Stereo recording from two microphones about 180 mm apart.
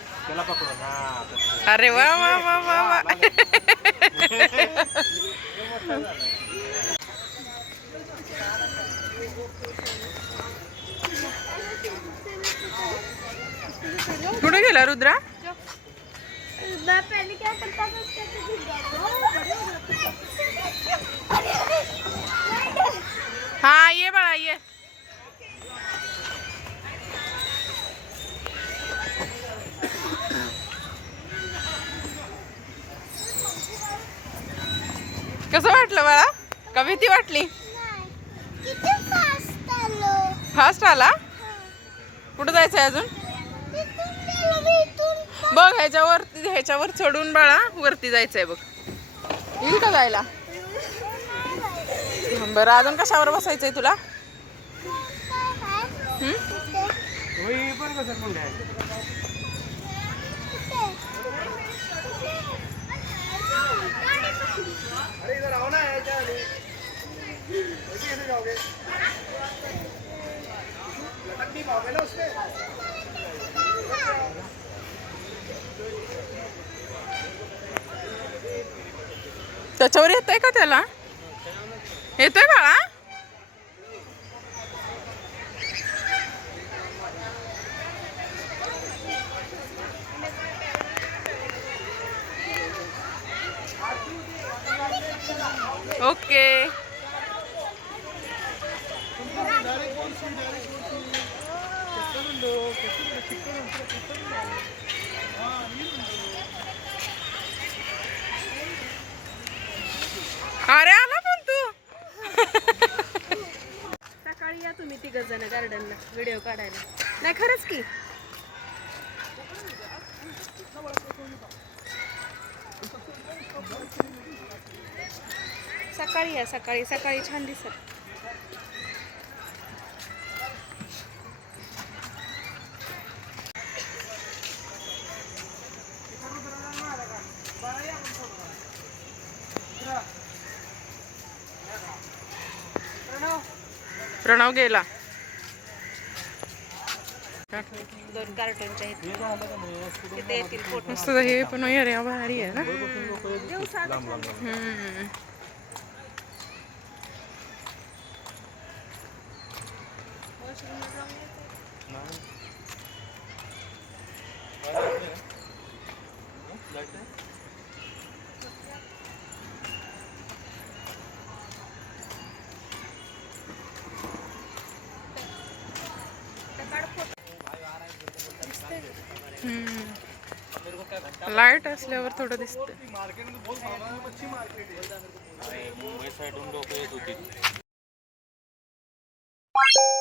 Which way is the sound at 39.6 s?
30° right (ahead or behind).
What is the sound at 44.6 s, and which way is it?
Child singing, 30° right (ahead or behind).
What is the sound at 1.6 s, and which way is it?
Speech, 5° left (ahead or behind).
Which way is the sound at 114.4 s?
90° right.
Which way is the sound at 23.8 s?
Centre (ahead or behind).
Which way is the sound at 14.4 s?
10° right (ahead or behind).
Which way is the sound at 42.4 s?
5° right (ahead or behind).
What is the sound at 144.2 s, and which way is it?
Speech, 5° right (ahead or behind).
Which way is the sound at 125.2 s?
60° right (ahead or behind).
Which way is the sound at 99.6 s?
30° left (ahead or behind).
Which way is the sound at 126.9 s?
60° right (ahead or behind).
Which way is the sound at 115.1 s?
80° right.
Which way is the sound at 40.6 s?
Centre (ahead or behind).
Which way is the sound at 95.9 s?
5° left (ahead or behind).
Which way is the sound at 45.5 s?
5° right (ahead or behind).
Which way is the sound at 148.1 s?
40° right (ahead or behind).